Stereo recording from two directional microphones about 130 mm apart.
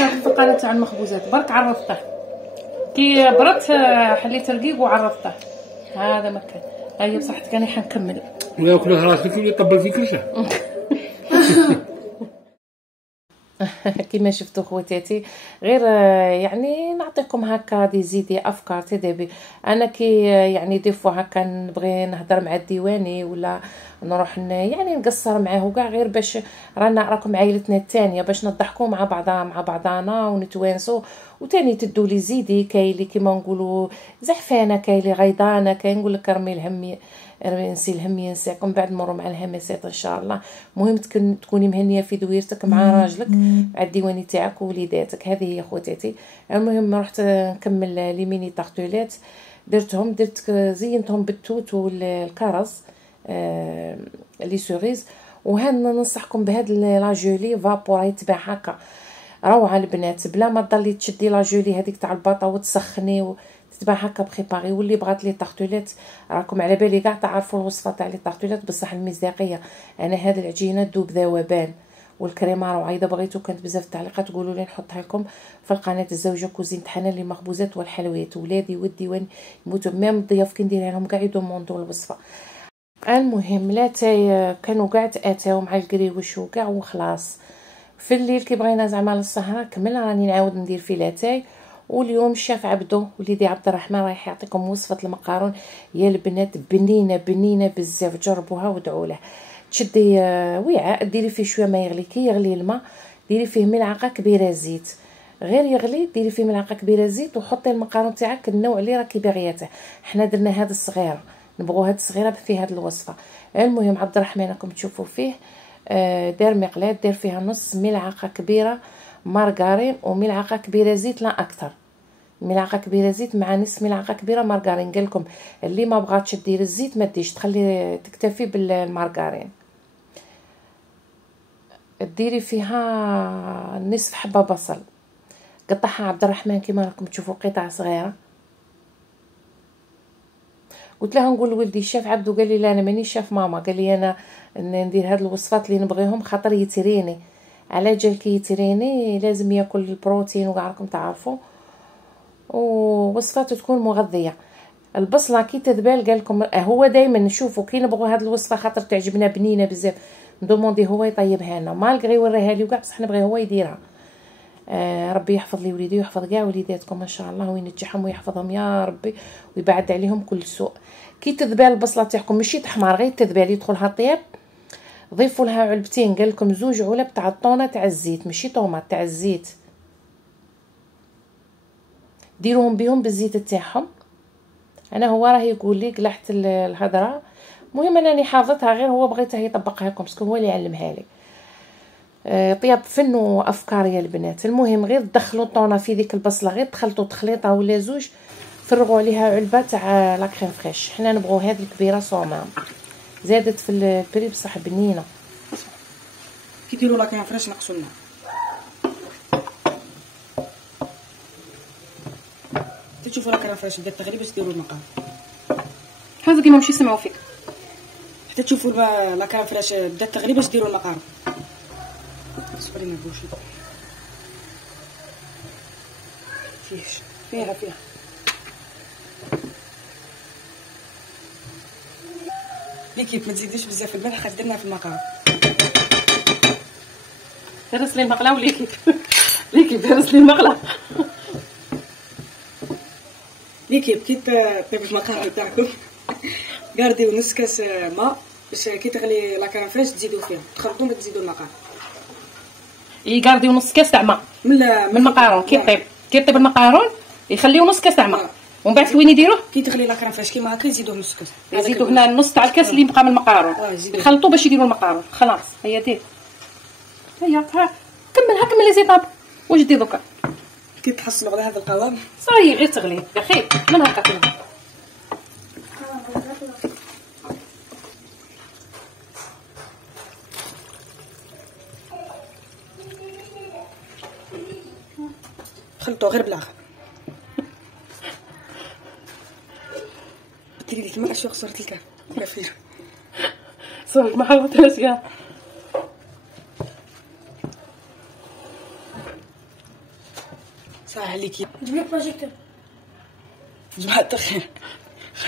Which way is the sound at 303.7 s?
45° right (ahead or behind).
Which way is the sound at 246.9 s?
90° right.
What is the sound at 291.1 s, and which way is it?
A woman's voice, 55° right (ahead or behind).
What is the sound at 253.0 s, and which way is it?
Speech, centre (ahead or behind).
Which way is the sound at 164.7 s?
15° left (ahead or behind).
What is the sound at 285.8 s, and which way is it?
Speech, 55° right (ahead or behind).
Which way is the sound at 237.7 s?
10° left (ahead or behind).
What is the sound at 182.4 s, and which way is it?
Speech, 10° left (ahead or behind).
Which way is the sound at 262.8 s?
Centre (ahead or behind).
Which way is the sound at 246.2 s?
90° right.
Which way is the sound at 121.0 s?
15° left (ahead or behind).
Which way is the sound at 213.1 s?
65° right (ahead or behind).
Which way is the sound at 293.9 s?
10° left (ahead or behind).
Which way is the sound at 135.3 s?
15° right (ahead or behind).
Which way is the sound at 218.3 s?
65° right (ahead or behind).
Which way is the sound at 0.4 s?
20° left (ahead or behind).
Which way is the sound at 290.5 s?
55° right (ahead or behind).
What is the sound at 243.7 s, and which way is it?
Speech, 90° right.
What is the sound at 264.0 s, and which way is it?
A woman's voice, 5° left (ahead or behind).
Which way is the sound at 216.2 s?
5° left (ahead or behind).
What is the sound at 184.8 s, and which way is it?
Speech, 10° left (ahead or behind).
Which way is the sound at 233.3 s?
50° right (ahead or behind).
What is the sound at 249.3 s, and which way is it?
Speech, 90° right.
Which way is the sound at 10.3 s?
5° left (ahead or behind).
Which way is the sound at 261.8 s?
15° left (ahead or behind).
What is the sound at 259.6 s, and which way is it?
A woman's voice, 70° right (ahead or behind).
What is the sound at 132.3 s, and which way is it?
Speech, 15° right (ahead or behind).